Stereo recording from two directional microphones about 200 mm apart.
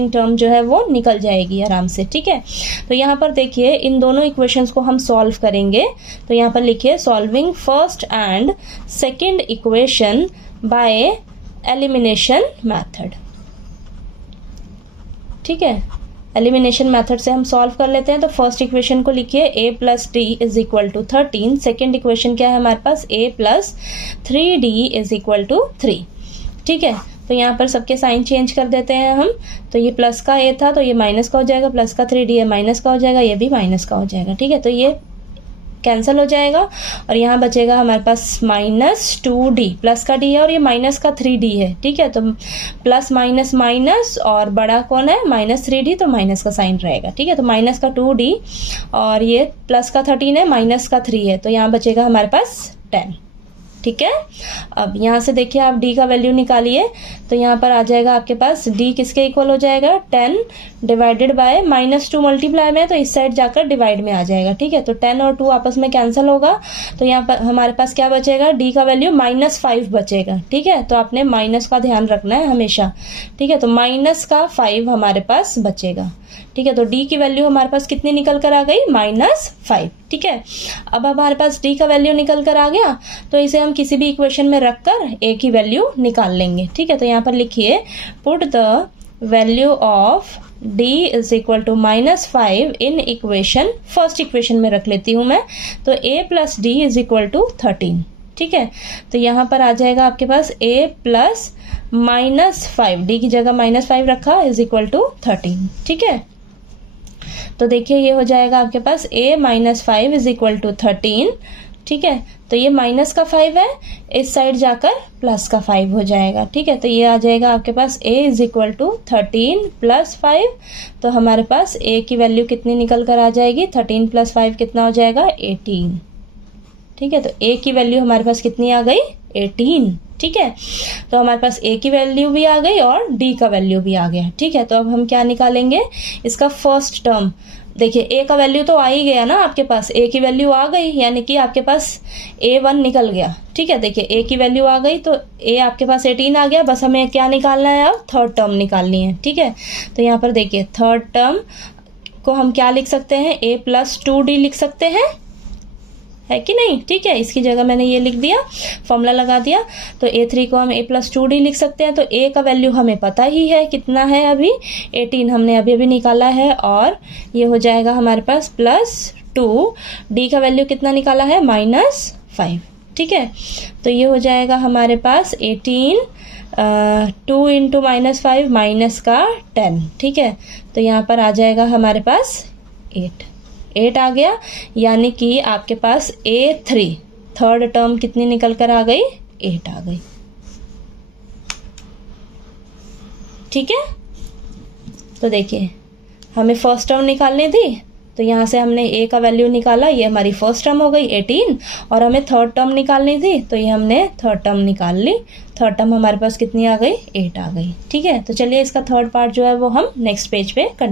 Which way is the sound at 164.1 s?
40° right (ahead or behind).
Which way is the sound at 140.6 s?
40° right (ahead or behind).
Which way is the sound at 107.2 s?
45° right (ahead or behind).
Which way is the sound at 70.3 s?
40° right (ahead or behind).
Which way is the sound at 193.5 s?
30° right (ahead or behind).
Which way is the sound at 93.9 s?
45° right (ahead or behind).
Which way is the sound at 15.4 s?
40° right (ahead or behind).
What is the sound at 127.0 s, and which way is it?
A woman's voice, 45° right (ahead or behind).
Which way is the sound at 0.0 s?
40° right (ahead or behind).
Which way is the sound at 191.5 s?
Centre (ahead or behind).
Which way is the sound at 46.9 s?
40° right (ahead or behind).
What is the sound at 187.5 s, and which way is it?
A woman's voice, 40° right (ahead or behind).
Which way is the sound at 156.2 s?
40° right (ahead or behind).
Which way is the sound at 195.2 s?
35° right (ahead or behind).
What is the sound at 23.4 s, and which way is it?
A woman's voice, 40° right (ahead or behind).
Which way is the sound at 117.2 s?
45° right (ahead or behind).